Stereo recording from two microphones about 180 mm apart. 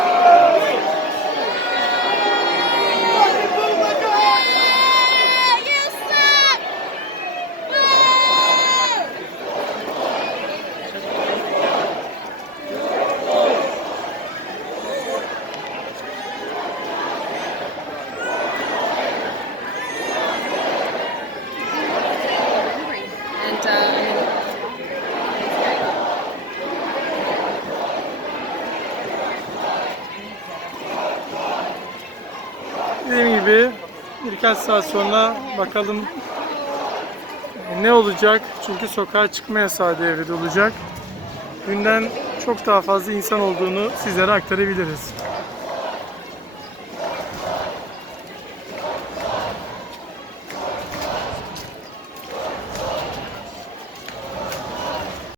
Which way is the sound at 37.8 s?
25° right (ahead or behind).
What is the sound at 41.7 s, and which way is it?
Speech, 15° right (ahead or behind).